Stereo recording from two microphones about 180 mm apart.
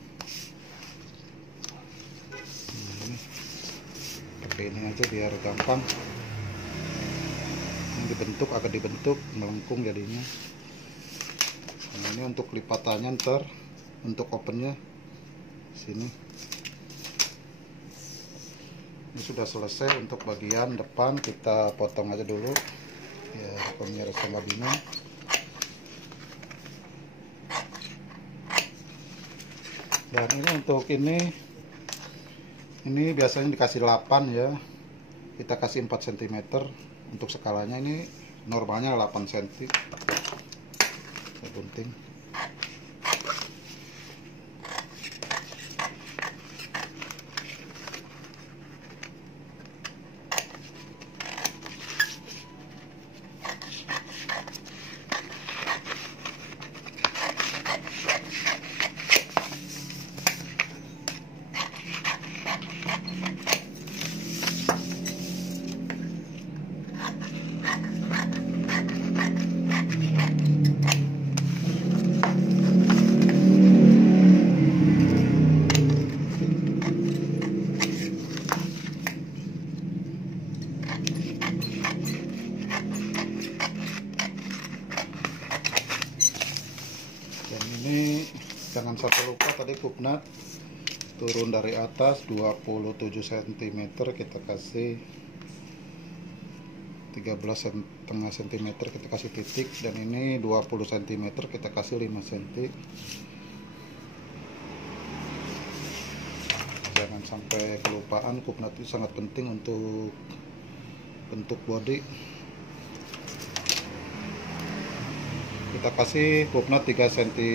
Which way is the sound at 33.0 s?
35° left (ahead or behind).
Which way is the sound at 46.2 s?
Centre (ahead or behind).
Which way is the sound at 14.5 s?
25° left (ahead or behind).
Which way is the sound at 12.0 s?
30° left (ahead or behind).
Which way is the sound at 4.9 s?
40° left (ahead or behind).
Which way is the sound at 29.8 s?
30° left (ahead or behind).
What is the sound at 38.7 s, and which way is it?
Speech, 30° left (ahead or behind).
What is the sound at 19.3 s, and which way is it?
Speech, 35° left (ahead or behind).